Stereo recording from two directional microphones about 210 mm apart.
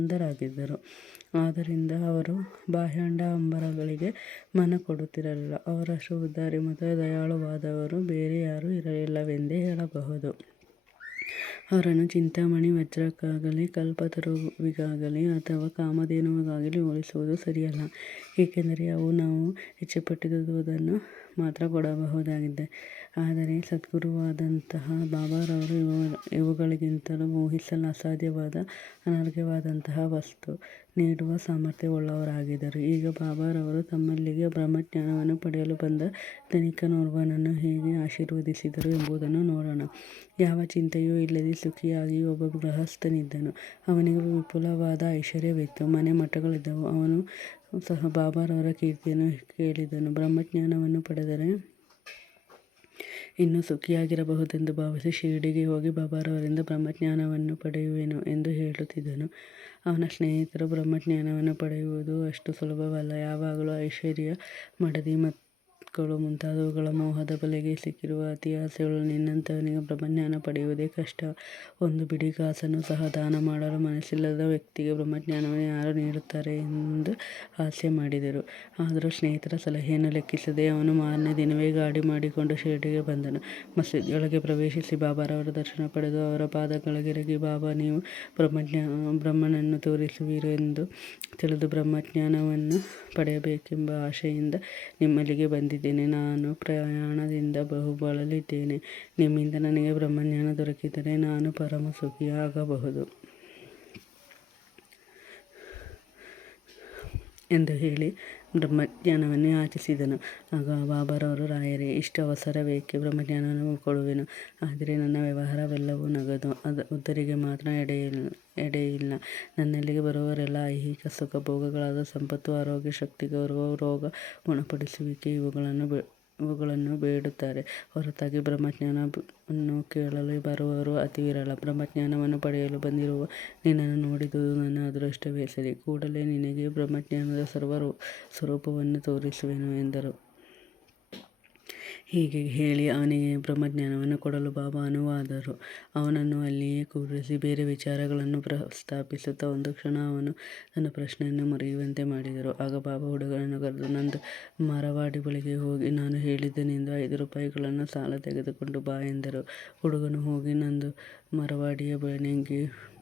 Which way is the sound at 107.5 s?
10° left (ahead or behind).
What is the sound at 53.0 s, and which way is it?
Speech, centre (ahead or behind).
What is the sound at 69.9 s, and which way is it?
Speech, centre (ahead or behind).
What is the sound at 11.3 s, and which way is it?
Speech, 5° left (ahead or behind).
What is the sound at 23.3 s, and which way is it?
Speech, 10° left (ahead or behind).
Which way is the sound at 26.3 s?
5° left (ahead or behind).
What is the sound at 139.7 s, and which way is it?
Speech, 15° left (ahead or behind).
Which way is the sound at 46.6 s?
15° left (ahead or behind).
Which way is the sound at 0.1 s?
5° left (ahead or behind).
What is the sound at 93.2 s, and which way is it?
Speech, 10° left (ahead or behind).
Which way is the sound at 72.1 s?
Centre (ahead or behind).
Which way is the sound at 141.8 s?
Centre (ahead or behind).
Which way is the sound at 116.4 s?
15° left (ahead or behind).